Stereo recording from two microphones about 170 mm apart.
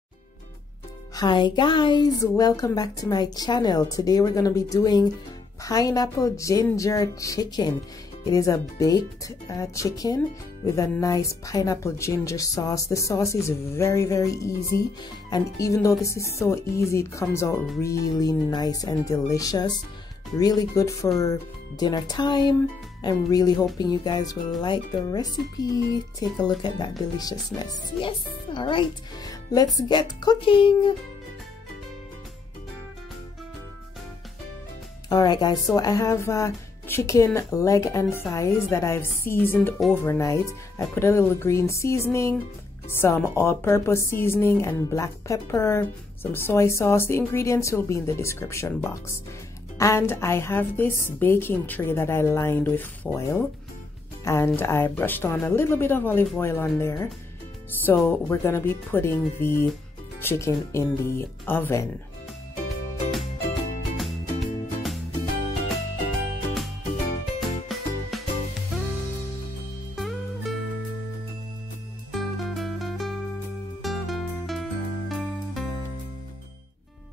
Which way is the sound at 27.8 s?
30° left (ahead or behind).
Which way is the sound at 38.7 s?
15° left (ahead or behind).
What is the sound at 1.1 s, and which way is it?
Speech, 25° left (ahead or behind).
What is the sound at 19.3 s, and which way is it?
Speech, 20° left (ahead or behind).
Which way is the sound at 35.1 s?
25° left (ahead or behind).